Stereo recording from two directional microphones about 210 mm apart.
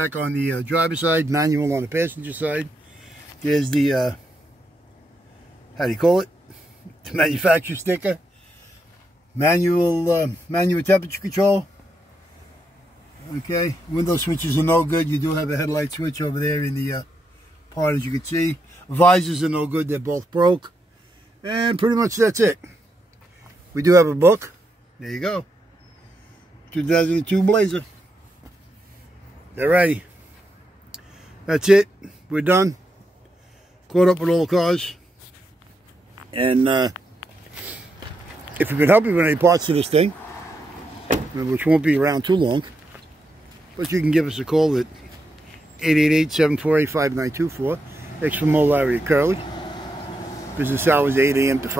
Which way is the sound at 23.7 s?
15° right (ahead or behind).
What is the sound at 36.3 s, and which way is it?
Speech, 25° right (ahead or behind).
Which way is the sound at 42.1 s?
20° right (ahead or behind).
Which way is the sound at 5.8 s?
Centre (ahead or behind).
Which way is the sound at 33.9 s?
Centre (ahead or behind).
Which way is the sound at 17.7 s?
20° left (ahead or behind).